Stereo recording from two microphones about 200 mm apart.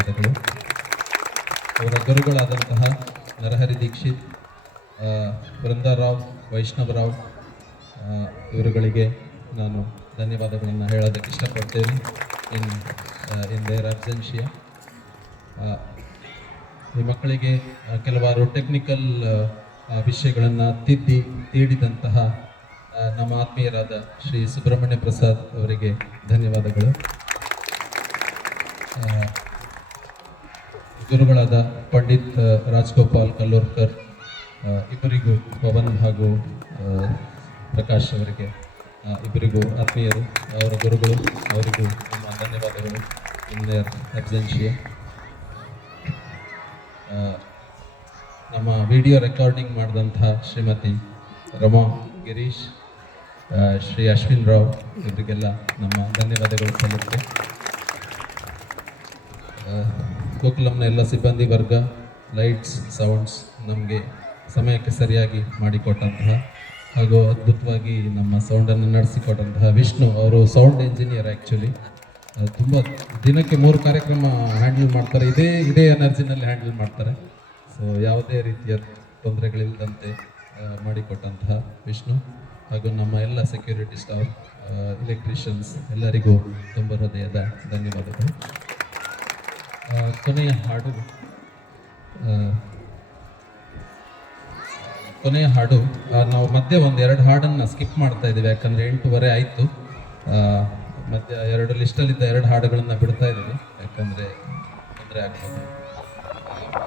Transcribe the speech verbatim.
ಅವರ ಗುರುಗಳಾದಂತಹ ನರಹರಿ ದೀಕ್ಷಿತ್, ವೃಂದಾರಾವ್, ವೈಷ್ಣವರಾವ್ ಇವರುಗಳಿಗೆ ನಾನು ಧನ್ಯವಾದಗಳನ್ನು ಹೇಳೋದಕ್ಕೆ ಇಷ್ಟಪಡ್ತೇನೆ ಇನ್ ಇನ್ ದೇರ್ ಅಬ್ಸೆನ್ಷಿಯಾ. ಈ ಮಕ್ಕಳಿಗೆ ಕೆಲವಾರು ಟೆಕ್ನಿಕಲ್ ವಿಷಯಗಳನ್ನು ತಿದ್ದಿ ತೀಡಿದಂತಹ ನಮ್ಮ ಆತ್ಮೀಯರಾದ ಶ್ರೀ ಸುಬ್ರಹ್ಮಣ್ಯ ಪ್ರಸಾದ್ ಅವರಿಗೆ ಧನ್ಯವಾದಗಳು. ಗುರುಗಳಾದ ಪಂಡಿತ್ ರಾಜ್ಗೋಪಾಲ್ ಕಲ್ಲೂರ್ಕರ್ ಇಬ್ಬರಿಗೂ, ಪವನ್ ಹಾಗೂ ಪ್ರಕಾಶ್ ಅವರಿಗೆ ಇಬ್ಬರಿಗೂ ಆತ್ಮೀಯರು, ಅವರ ಗುರುಗಳು, ಅವರಿಗೂ ನಮ್ಮ ಧನ್ಯವಾದಗಳು ಇನ್ ದೇರ್ ಅಬ್ಸೆನ್ಷಿಯಾ. ನಮ್ಮ ವಿಡಿಯೋ ರೆಕಾರ್ಡಿಂಗ್ ಮಾಡಿದಂಥ ಶ್ರೀಮತಿ ರಮಾ ಗಿರೀಶ್, ಶ್ರೀ ಅಶ್ವಿನ್ ರಾವ್ ಇವರಿಗೆಲ್ಲ ನಮ್ಮ ಧನ್ಯವಾದಗಳು ಸಲ್ಲಿಸುತ್ತೆ. ಗೋಕುಲಂನ ಎಲ್ಲ ಸಿಬ್ಬಂದಿ ವರ್ಗ, ಲೈಟ್ಸ್, ಸೌಂಡ್ಸ್ ನಮಗೆ ಸಮಯಕ್ಕೆ ಸರಿಯಾಗಿ ಮಾಡಿಕೊಟ್ಟಂತಹ ಹಾಗೂ ಅದ್ಭುತವಾಗಿ ನಮ್ಮ ಸೌಂಡನ್ನು ನಡೆಸಿಕೊಟ್ಟಂತಹ ವಿಷ್ಣು, ಅವರು ಸೌಂಡ್ ಇಂಜಿನಿಯರ್. ಆ್ಯಕ್ಚುಲಿ ತುಂಬ ದಿನಕ್ಕೆ ಮೂರು ಕಾರ್ಯಕ್ರಮ ಹ್ಯಾಂಡಲ್ ಮಾಡ್ತಾರೆ, ಇದೇ ಇದೇ ಎನರ್ಜಿನಲ್ಲಿ ಹ್ಯಾಂಡಲ್ ಮಾಡ್ತಾರೆ. ಸೊ ಯಾವುದೇ ರೀತಿಯ ತೊಂದರೆಗಳಿಲ್ಲದಂತೆ ಮಾಡಿಕೊಟ್ಟಂತಹ ವಿಷ್ಣು ಹಾಗೂ ನಮ್ಮ ಎಲ್ಲ ಸೆಕ್ಯೂರಿಟಿ ಸ್ಟಾಫ್, ಎಲೆಕ್ಟ್ರಿಷಿಯನ್ಸ್ ಎಲ್ಲರಿಗೂ ತುಂಬ ಹೃದಯದ ಧನ್ಯವಾದಗಳು. ಕೊನೆಯ ಹಾಡು ಕೊನೆಯ ಹಾಡು ನಾವು ಮಧ್ಯೆ ಒಂದು ಎರಡು ಹಾಡನ್ನು ಸ್ಕಿಪ್ ಮಾಡ್ತಾ ಇದ್ದೀವಿ, ಯಾಕಂದರೆ ಎಂಟೂವರೆ ಆಯಿತು. ಮಧ್ಯ ಎರಡು ಲಿಸ್ಟಲ್ಲಿದ್ದ ಎರಡು ಹಾಡುಗಳನ್ನು ಬಿಡ್ತಾ ಇದ್ದೀವಿ, ಯಾಕಂದರೆ ತೊಂದರೆ ಆಗ್ತದೆ.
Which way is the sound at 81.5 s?
55° left (ahead or behind).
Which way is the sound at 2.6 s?
55° right (ahead or behind).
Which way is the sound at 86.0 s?
55° left (ahead or behind).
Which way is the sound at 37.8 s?
55° left (ahead or behind).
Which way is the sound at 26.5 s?
60° right (ahead or behind).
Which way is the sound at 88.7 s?
60° right (ahead or behind).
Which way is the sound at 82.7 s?
55° left (ahead or behind).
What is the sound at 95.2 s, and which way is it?
A man's voice, 55° left (ahead or behind).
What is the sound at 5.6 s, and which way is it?
A man's voice, 55° left (ahead or behind).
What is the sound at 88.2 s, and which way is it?
Speech, 60° right (ahead or behind).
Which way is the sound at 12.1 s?
60° left (ahead or behind).